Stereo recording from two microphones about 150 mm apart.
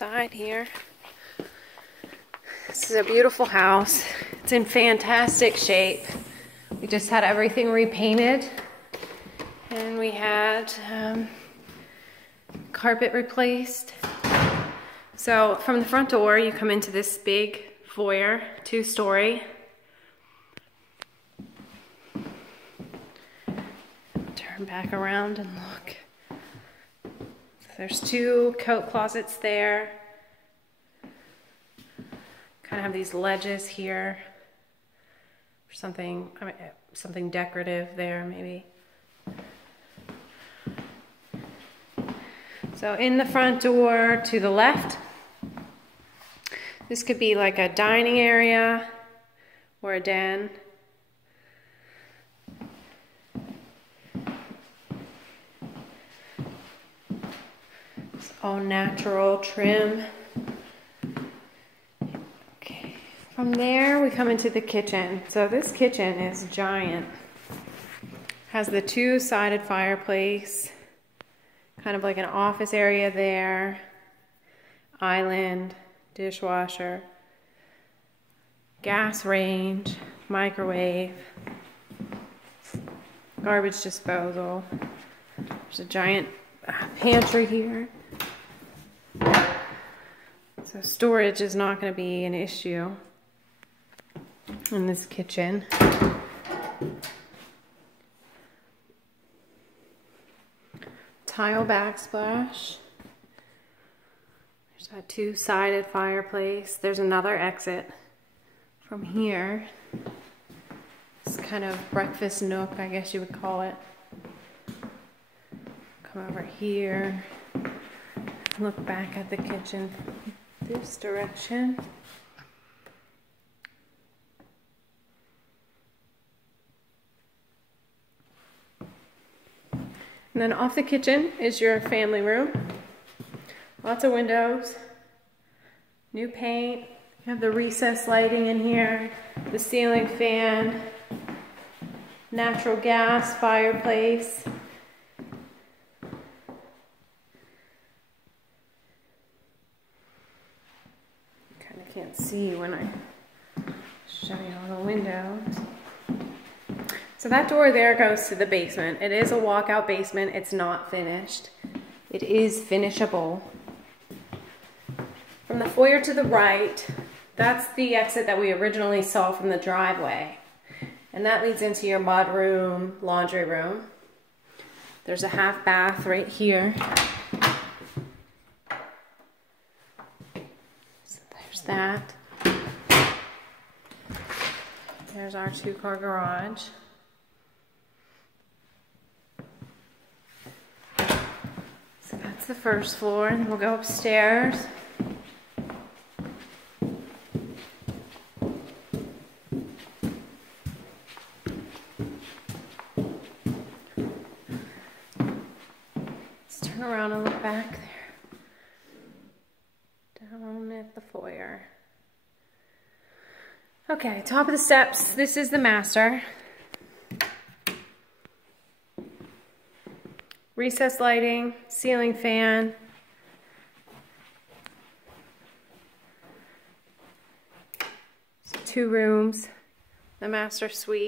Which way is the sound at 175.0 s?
30° right (ahead or behind).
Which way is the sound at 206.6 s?
5° right (ahead or behind).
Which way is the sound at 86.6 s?
20° left (ahead or behind).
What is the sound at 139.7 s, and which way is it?
A woman's voice, centre (ahead or behind).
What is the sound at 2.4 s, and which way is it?
A woman's voice, 20° right (ahead or behind).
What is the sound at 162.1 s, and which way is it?
A woman's voice, 5° right (ahead or behind).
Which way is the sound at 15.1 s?
Centre (ahead or behind).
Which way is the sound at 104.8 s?
5° right (ahead or behind).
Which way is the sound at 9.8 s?
5° left (ahead or behind).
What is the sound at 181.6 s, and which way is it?
Speech, 15° right (ahead or behind).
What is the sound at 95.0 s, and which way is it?
Speech, centre (ahead or behind).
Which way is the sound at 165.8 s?
20° right (ahead or behind).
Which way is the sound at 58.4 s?
5° right (ahead or behind).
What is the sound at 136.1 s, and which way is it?
A woman's voice, 10° right (ahead or behind).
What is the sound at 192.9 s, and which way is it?
Speech, 5° right (ahead or behind).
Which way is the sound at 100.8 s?
15° right (ahead or behind).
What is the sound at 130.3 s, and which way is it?
Speech, 15° right (ahead or behind).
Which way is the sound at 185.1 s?
25° right (ahead or behind).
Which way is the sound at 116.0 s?
5° right (ahead or behind).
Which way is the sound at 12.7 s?
10° left (ahead or behind).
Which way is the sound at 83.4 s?
10° right (ahead or behind).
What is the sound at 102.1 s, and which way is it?
Speech, 35° right (ahead or behind).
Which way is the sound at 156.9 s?
10° right (ahead or behind).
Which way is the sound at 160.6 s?
20° right (ahead or behind).